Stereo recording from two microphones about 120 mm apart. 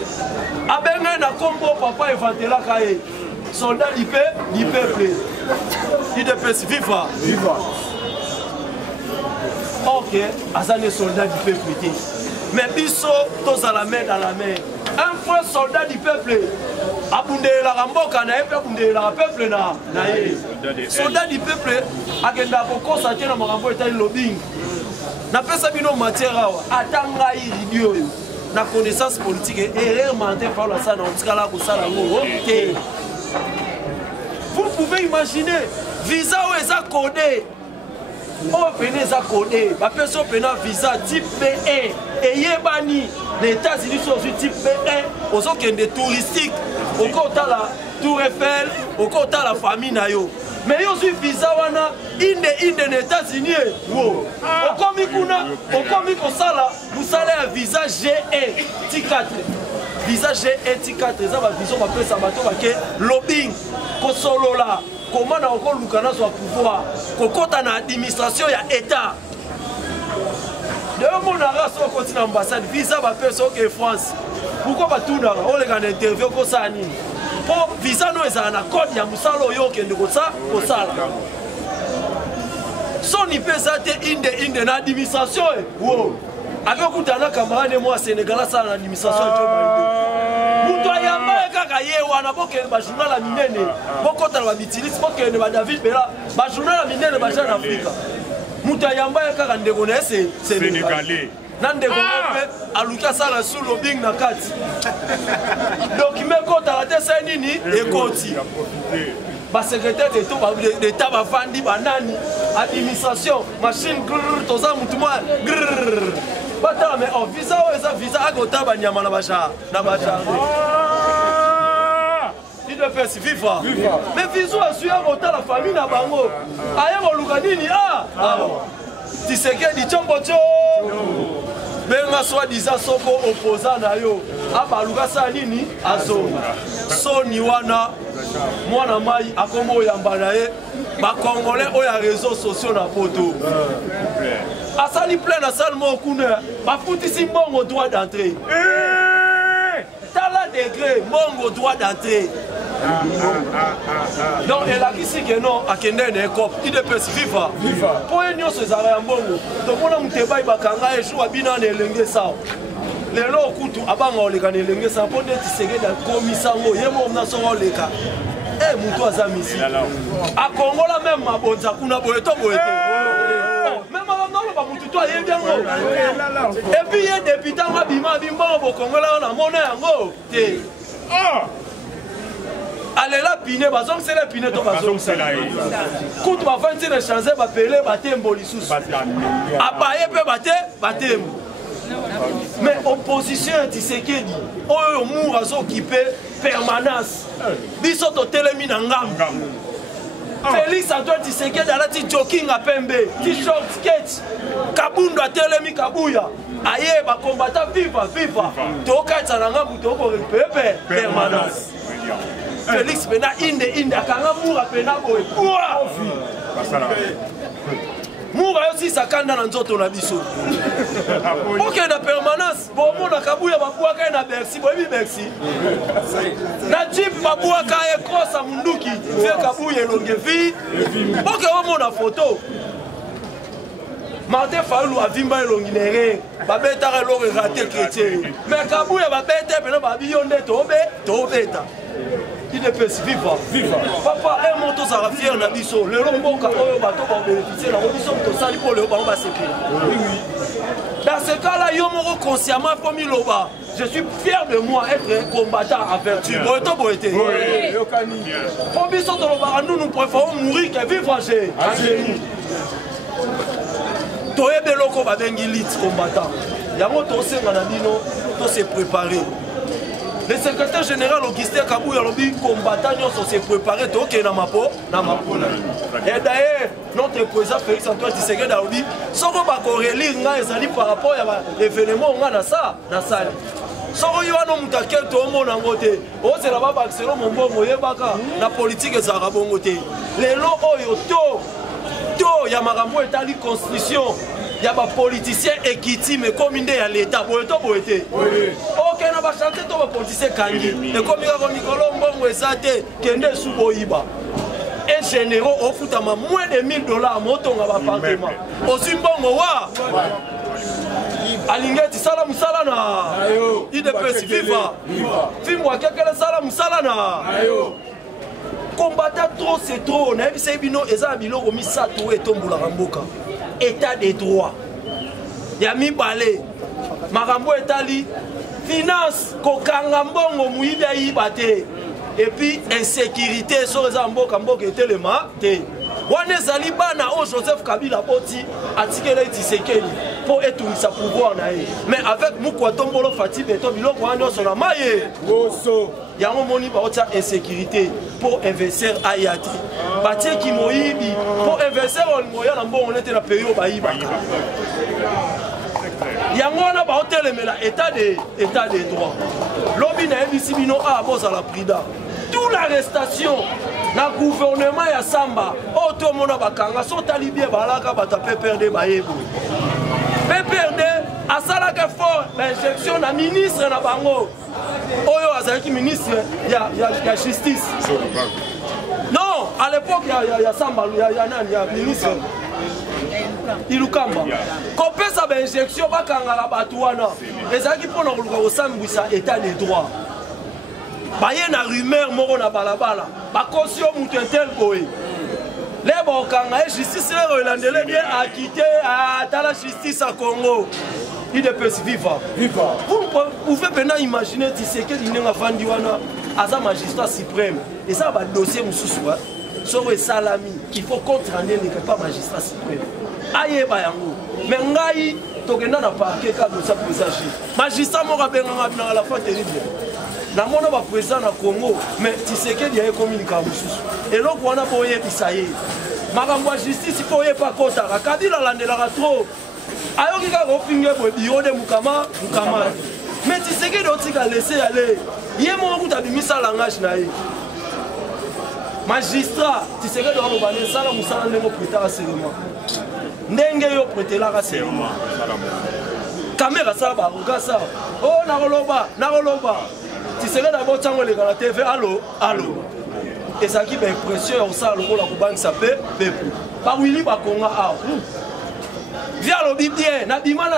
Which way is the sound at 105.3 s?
20° right (ahead or behind).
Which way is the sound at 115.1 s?
Centre (ahead or behind).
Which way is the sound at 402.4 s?
20° left (ahead or behind).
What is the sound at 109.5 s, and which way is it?
A man's voice, centre (ahead or behind).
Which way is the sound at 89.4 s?
15° left (ahead or behind).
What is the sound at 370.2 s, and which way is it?
A man's voice, 5° right (ahead or behind).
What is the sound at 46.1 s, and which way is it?
Chatter, centre (ahead or behind).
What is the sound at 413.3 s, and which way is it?
Speech, 5° right (ahead or behind).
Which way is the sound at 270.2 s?
5° right (ahead or behind).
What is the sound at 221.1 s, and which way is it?
Speech, 15° left (ahead or behind).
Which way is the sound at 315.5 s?
5° right (ahead or behind).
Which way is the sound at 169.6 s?
10° left (ahead or behind).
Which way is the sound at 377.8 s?
5° left (ahead or behind).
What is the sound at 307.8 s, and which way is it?
A man's voice, 10° left (ahead or behind).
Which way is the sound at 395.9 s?
5° right (ahead or behind).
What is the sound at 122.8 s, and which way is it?
A man's voice, centre (ahead or behind).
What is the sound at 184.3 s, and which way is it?
Speech, centre (ahead or behind).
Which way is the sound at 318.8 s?
5° right (ahead or behind).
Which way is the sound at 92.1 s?
5° right (ahead or behind).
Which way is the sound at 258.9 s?
5° right (ahead or behind).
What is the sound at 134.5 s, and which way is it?
A man's voice, centre (ahead or behind).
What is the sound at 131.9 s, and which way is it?
A man's voice, 5° right (ahead or behind).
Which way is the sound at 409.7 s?
5° right (ahead or behind).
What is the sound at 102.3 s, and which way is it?
A man's voice, 5° right (ahead or behind).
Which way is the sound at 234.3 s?
Centre (ahead or behind).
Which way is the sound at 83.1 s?
Centre (ahead or behind).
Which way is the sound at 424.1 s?
5° right (ahead or behind).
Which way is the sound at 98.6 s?
5° right (ahead or behind).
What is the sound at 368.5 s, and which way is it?
A man's voice, 5° right (ahead or behind).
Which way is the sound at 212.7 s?
Centre (ahead or behind).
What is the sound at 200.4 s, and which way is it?
Speech, centre (ahead or behind).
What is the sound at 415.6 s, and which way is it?
A man's voice, 5° right (ahead or behind).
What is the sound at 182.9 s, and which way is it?
A man's voice, centre (ahead or behind).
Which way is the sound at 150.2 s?
Centre (ahead or behind).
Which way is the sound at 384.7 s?
5° right (ahead or behind).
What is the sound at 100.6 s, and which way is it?
A man's voice, 10° left (ahead or behind).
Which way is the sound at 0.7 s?
Centre (ahead or behind).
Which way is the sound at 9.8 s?
Centre (ahead or behind).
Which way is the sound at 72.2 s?
Centre (ahead or behind).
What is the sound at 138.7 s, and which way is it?
A man's voice, centre (ahead or behind).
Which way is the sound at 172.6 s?
10° left (ahead or behind).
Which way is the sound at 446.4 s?
5° right (ahead or behind).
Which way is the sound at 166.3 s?
5° right (ahead or behind).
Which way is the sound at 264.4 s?
Centre (ahead or behind).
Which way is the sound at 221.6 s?
5° right (ahead or behind).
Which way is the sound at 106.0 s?
5° right (ahead or behind).